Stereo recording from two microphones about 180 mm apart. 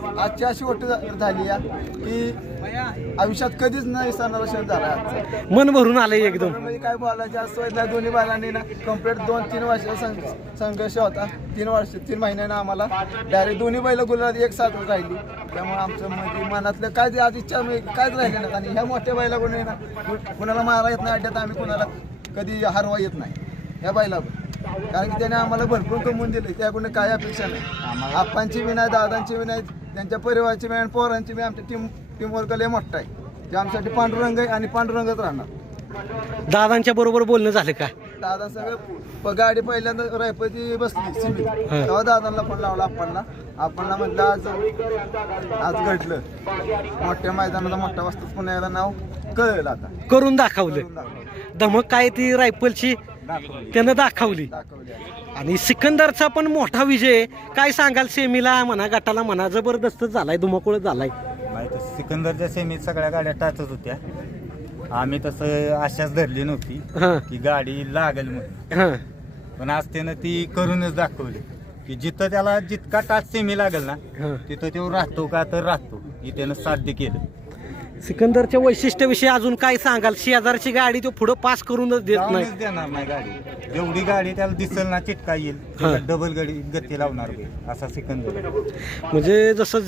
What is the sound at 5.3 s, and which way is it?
A man's voice, 10° left (ahead or behind).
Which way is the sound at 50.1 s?
10° left (ahead or behind).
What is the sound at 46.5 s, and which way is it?
Speech, 45° left (ahead or behind).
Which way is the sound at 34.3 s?
10° left (ahead or behind).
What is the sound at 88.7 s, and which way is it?
A man's voice, centre (ahead or behind).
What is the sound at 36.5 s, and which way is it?
A man's voice, 5° left (ahead or behind).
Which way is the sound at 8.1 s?
Centre (ahead or behind).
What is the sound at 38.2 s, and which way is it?
Speech, 30° left (ahead or behind).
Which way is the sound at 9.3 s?
25° left (ahead or behind).